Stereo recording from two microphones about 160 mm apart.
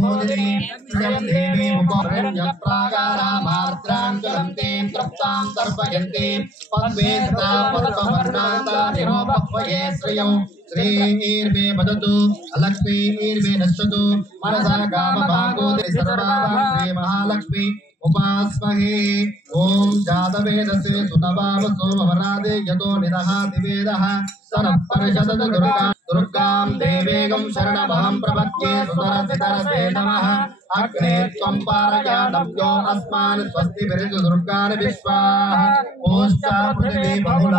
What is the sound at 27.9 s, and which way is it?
Speech, 20° left (ahead or behind).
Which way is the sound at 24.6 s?
25° left (ahead or behind).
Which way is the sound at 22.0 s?
15° right (ahead or behind).